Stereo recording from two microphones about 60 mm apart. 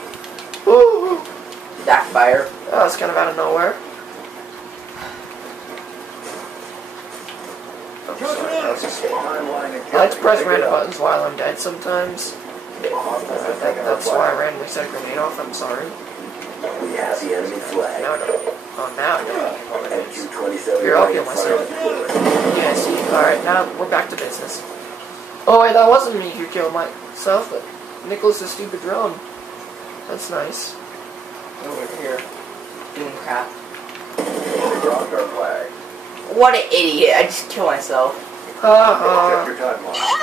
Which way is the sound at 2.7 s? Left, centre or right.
Left.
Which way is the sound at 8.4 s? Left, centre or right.
Centre.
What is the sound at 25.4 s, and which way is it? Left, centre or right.
Speech, left.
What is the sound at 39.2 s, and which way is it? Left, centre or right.
Speech, left.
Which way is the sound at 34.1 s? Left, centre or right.
Centre.